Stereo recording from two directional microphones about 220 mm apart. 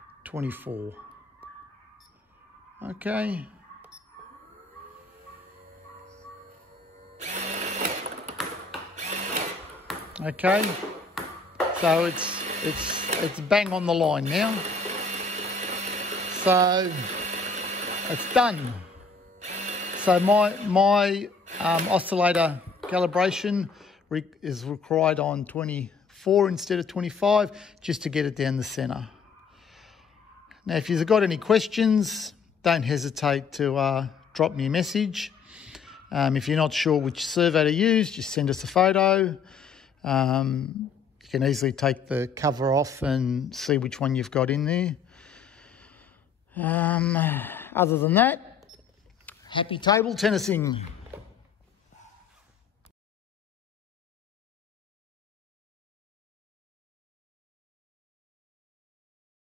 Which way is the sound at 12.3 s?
25° right (ahead or behind).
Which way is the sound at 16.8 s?
30° right (ahead or behind).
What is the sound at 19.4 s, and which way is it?
Drill, 30° right (ahead or behind).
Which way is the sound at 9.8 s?
5° right (ahead or behind).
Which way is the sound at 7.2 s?
30° right (ahead or behind).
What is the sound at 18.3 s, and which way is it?
Speech, 5° right (ahead or behind).